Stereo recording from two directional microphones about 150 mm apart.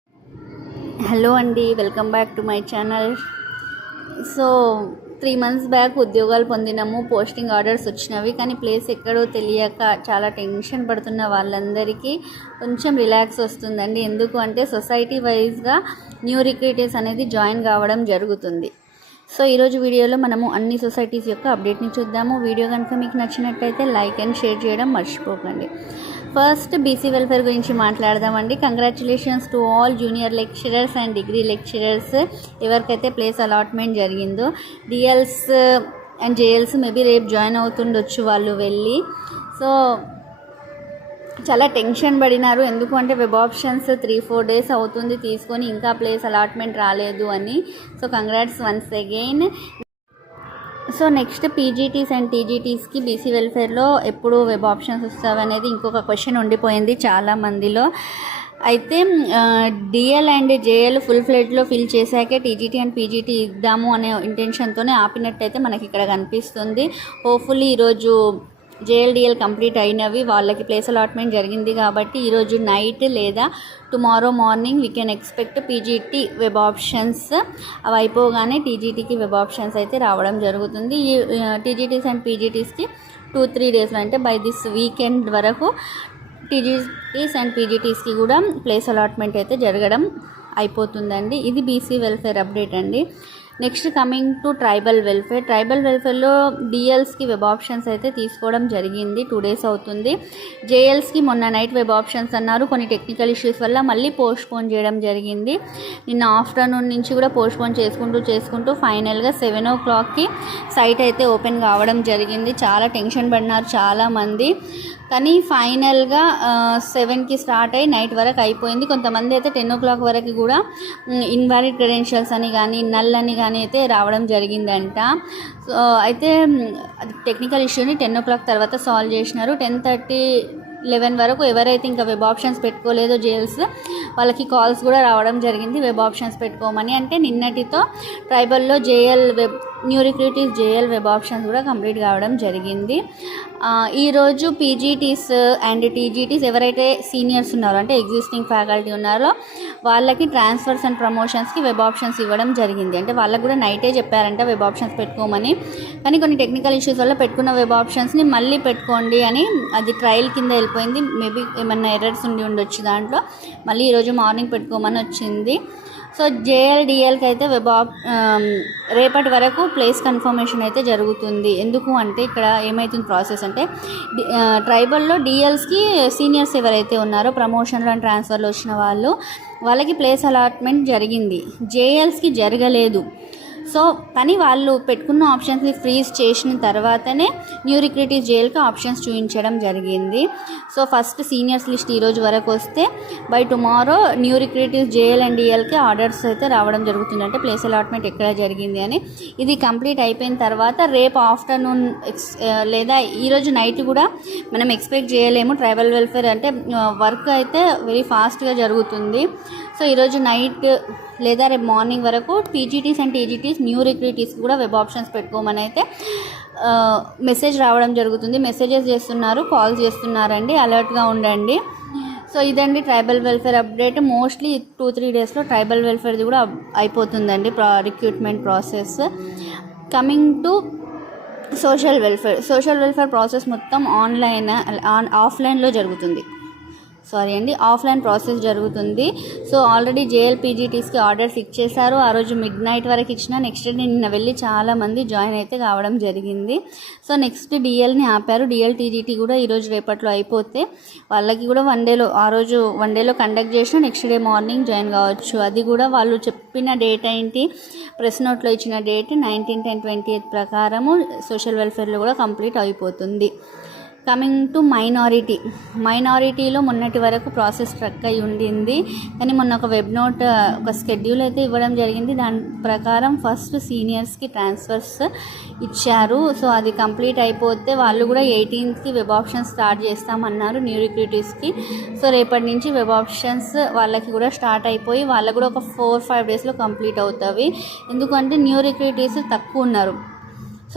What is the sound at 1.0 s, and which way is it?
A woman's voice, 50° right (ahead or behind).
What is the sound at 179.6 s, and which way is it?
A woman's voice, 45° right (ahead or behind).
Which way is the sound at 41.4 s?
40° right (ahead or behind).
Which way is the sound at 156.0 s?
40° right (ahead or behind).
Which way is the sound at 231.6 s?
45° right (ahead or behind).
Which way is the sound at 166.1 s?
40° right (ahead or behind).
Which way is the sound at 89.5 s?
40° right (ahead or behind).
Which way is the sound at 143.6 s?
35° right (ahead or behind).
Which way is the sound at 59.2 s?
45° right (ahead or behind).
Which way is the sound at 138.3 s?
45° right (ahead or behind).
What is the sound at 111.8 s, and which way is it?
A woman's voice, 50° right (ahead or behind).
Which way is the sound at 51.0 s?
35° right (ahead or behind).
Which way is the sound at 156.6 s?
40° right (ahead or behind).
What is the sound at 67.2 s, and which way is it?
A woman's voice, 40° right (ahead or behind).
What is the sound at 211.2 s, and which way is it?
A woman's voice, 50° right (ahead or behind).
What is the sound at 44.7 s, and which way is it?
A woman's voice, 35° right (ahead or behind).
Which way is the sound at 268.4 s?
45° right (ahead or behind).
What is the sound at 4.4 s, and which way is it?
A woman's voice, 40° right (ahead or behind).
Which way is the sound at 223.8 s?
40° right (ahead or behind).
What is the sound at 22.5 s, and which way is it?
A woman's voice, 45° right (ahead or behind).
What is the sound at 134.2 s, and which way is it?
A woman's voice, 40° right (ahead or behind).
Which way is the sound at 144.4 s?
40° right (ahead or behind).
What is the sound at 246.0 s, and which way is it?
A woman's voice, 45° right (ahead or behind).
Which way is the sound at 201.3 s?
40° right (ahead or behind).